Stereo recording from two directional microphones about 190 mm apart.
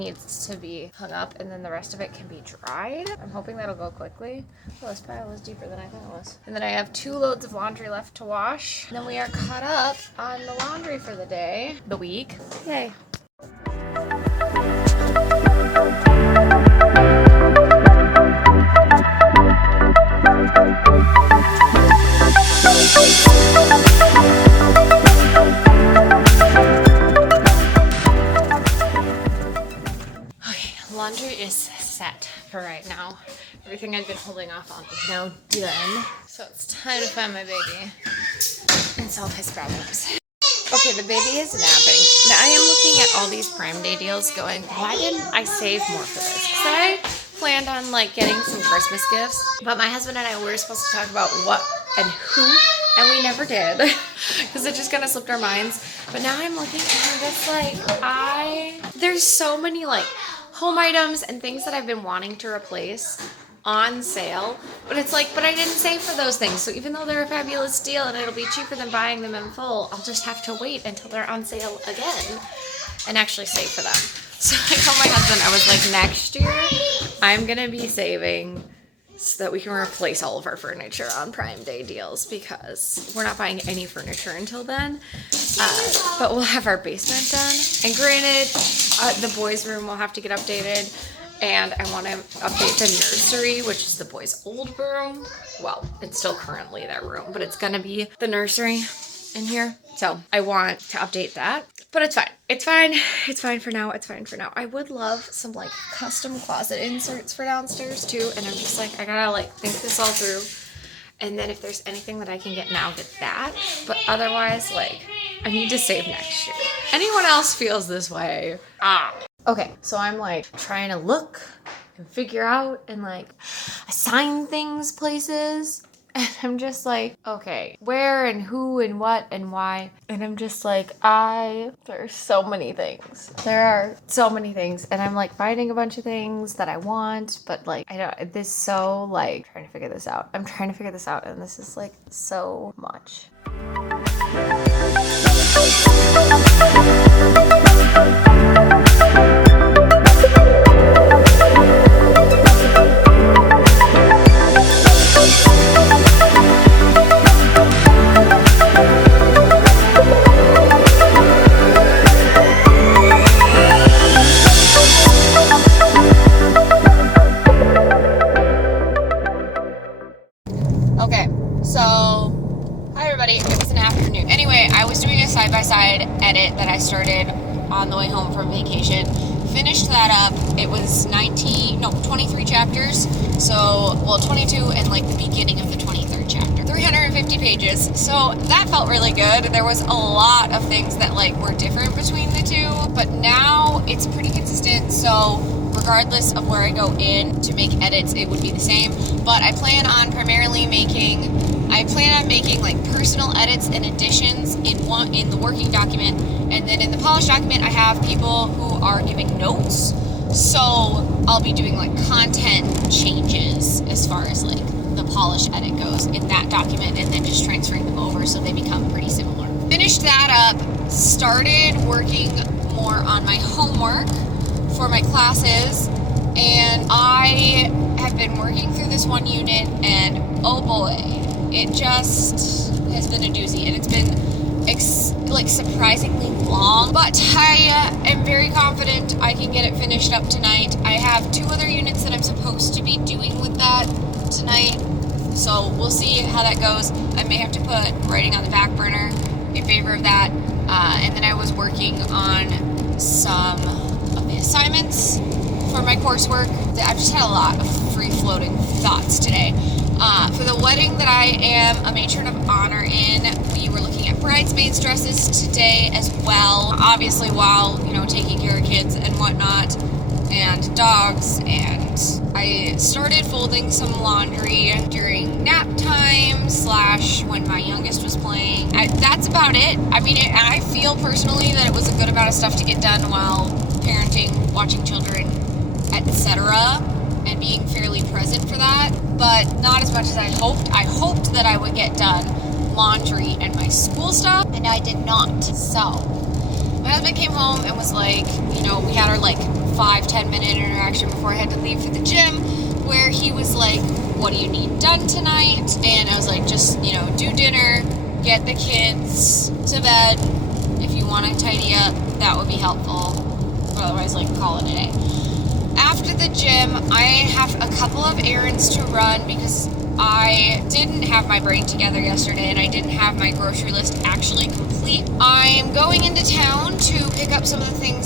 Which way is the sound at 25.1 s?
Centre (ahead or behind).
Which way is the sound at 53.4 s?
Centre (ahead or behind).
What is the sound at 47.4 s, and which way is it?
A woman's voice, centre (ahead or behind).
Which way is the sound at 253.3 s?
30° right (ahead or behind).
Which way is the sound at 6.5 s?
Centre (ahead or behind).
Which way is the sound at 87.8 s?
10° right (ahead or behind).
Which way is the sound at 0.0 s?
Centre (ahead or behind).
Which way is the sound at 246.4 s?
30° right (ahead or behind).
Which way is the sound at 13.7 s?
Centre (ahead or behind).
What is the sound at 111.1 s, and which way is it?
A woman's voice, centre (ahead or behind).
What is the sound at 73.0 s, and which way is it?
Speech, centre (ahead or behind).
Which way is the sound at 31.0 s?
Centre (ahead or behind).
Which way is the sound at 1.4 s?
5° right (ahead or behind).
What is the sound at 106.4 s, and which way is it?
A woman's voice, 5° left (ahead or behind).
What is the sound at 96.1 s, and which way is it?
A woman's voice, 5° left (ahead or behind).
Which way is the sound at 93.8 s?
10° right (ahead or behind).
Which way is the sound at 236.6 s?
30° right (ahead or behind).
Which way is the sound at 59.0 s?
Centre (ahead or behind).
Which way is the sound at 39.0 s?
15° right (ahead or behind).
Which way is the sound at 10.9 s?
5° right (ahead or behind).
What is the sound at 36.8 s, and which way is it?
A child's voice, 5° right (ahead or behind).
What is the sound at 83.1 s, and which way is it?
Speech, centre (ahead or behind).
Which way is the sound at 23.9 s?
Centre (ahead or behind).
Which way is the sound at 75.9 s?
5° right (ahead or behind).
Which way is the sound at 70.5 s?
5° left (ahead or behind).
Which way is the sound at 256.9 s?
30° right (ahead or behind).